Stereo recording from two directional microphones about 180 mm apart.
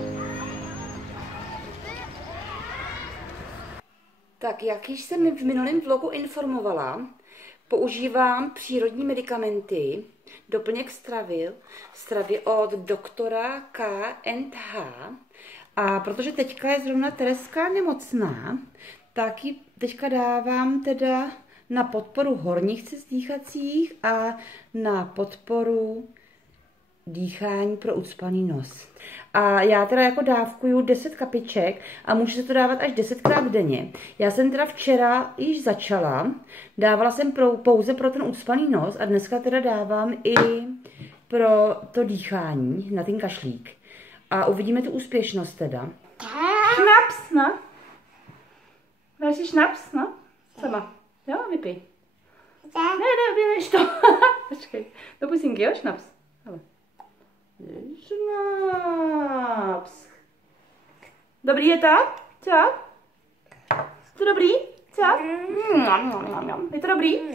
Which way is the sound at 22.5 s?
10° right (ahead or behind).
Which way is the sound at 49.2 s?
5° left (ahead or behind).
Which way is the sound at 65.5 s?
15° left (ahead or behind).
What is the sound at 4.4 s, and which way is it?
Speech, 15° right (ahead or behind).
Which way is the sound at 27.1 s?
10° right (ahead or behind).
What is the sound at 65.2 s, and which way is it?
Speech, centre (ahead or behind).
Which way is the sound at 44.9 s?
10° right (ahead or behind).